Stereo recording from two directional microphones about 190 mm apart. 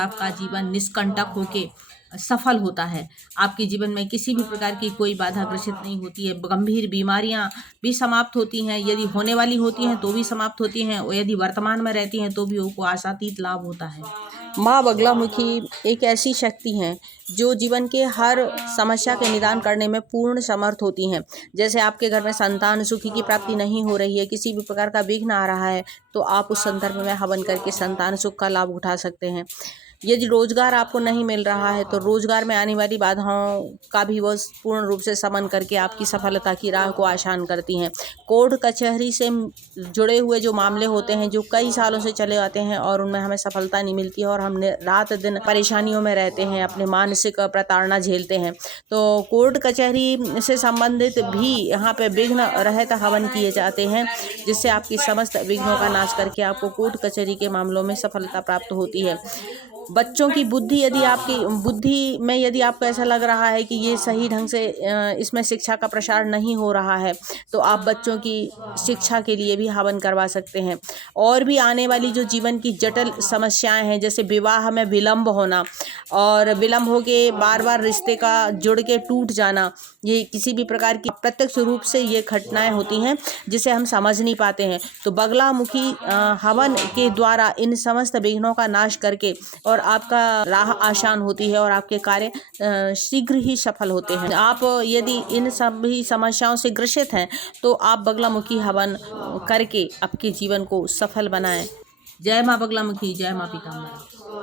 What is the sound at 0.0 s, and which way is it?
Speech, 5° left (ahead or behind).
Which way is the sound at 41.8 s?
20° right (ahead or behind).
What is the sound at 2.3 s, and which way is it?
Speech, 5° left (ahead or behind).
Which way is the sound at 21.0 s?
20° right (ahead or behind).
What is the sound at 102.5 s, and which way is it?
Speech, 5° left (ahead or behind).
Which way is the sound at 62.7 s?
25° right (ahead or behind).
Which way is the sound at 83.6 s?
25° right (ahead or behind).